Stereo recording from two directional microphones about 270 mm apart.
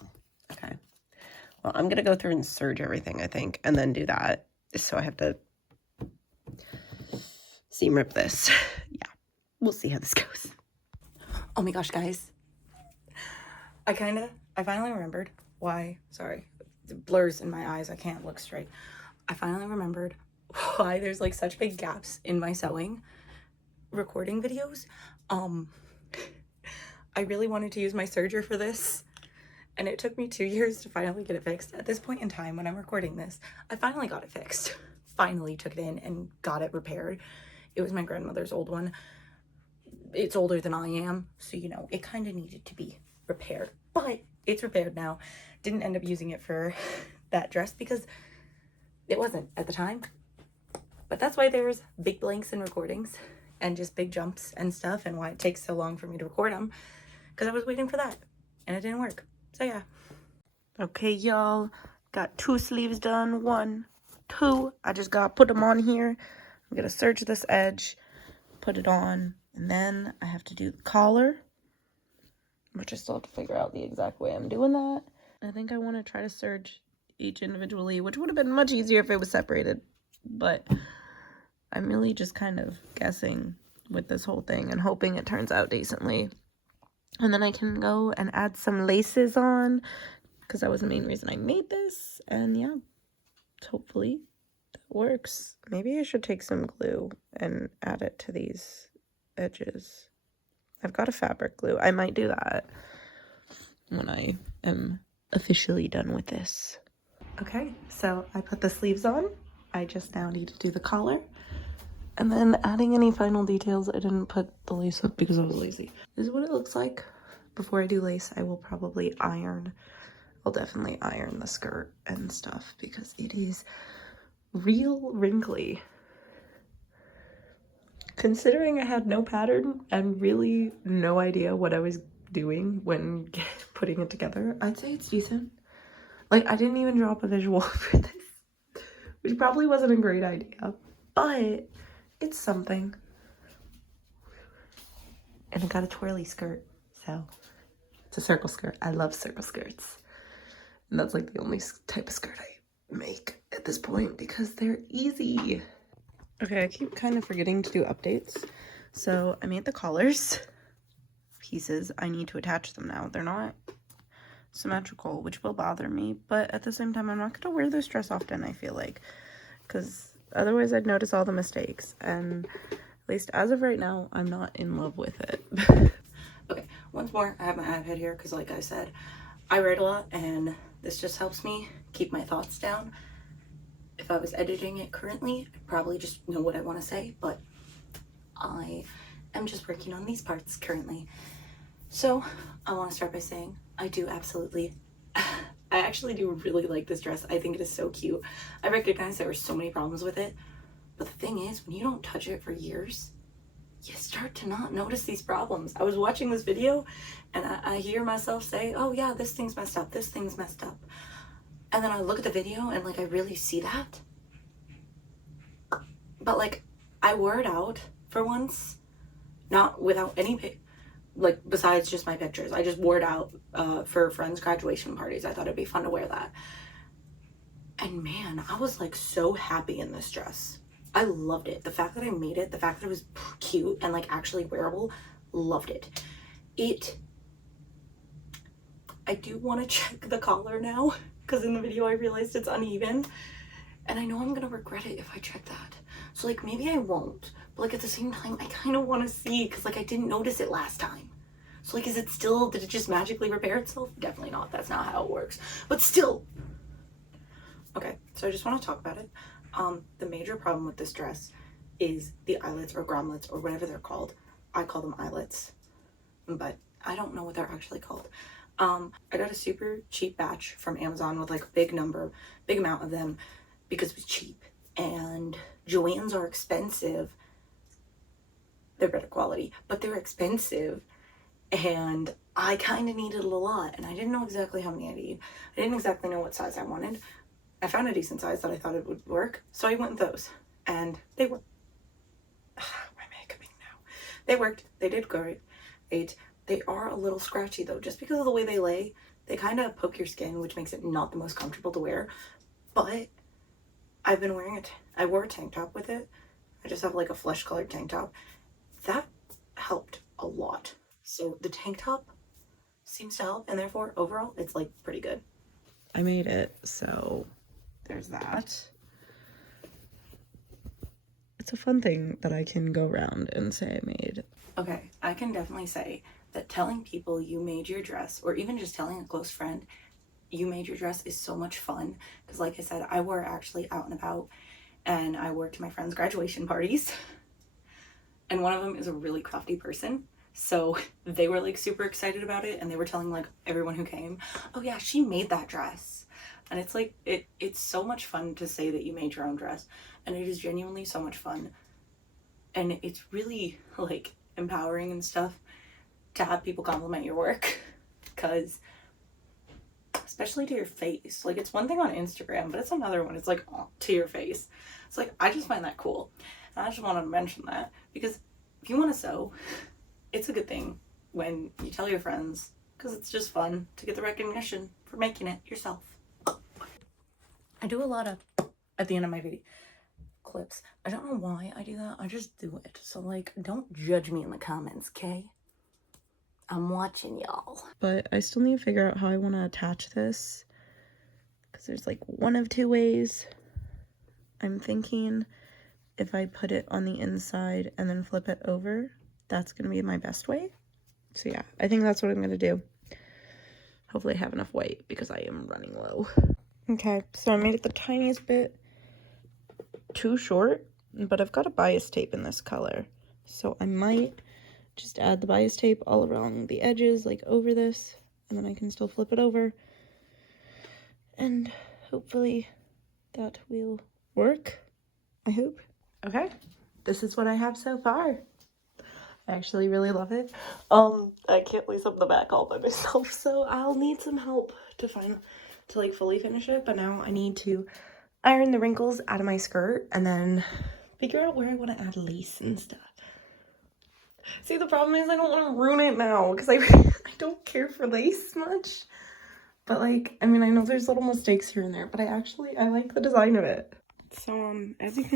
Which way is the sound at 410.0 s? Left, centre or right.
Centre.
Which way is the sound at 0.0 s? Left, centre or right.
Centre.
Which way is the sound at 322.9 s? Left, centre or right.
Right.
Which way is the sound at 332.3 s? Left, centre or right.
Centre.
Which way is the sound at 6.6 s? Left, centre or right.
Centre.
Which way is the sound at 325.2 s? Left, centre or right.
Centre.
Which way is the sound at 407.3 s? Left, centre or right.
Centre.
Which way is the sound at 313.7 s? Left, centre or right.
Centre.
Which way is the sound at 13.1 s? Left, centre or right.
Centre.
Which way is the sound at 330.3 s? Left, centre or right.
Centre.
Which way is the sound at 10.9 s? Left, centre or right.
Centre.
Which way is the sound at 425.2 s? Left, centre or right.
Centre.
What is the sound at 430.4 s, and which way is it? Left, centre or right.
Speech, centre.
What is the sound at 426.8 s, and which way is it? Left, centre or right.
A woman's voice, centre.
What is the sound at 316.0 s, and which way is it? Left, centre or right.
Speech, right.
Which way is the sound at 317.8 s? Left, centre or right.
Centre.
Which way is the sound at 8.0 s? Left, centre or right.
Centre.